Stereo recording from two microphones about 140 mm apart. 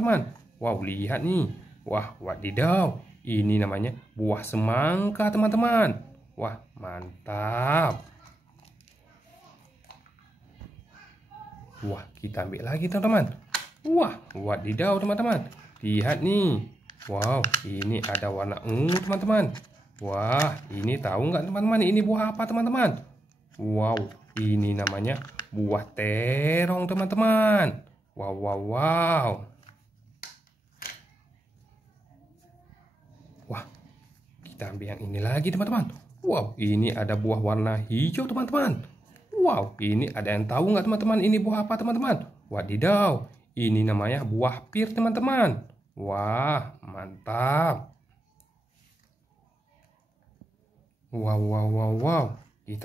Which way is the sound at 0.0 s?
15° left (ahead or behind).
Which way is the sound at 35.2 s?
15° left (ahead or behind).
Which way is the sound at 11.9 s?
20° left (ahead or behind).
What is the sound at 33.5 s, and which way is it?
Speech, 15° left (ahead or behind).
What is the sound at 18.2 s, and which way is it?
Speech, 10° left (ahead or behind).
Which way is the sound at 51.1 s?
15° left (ahead or behind).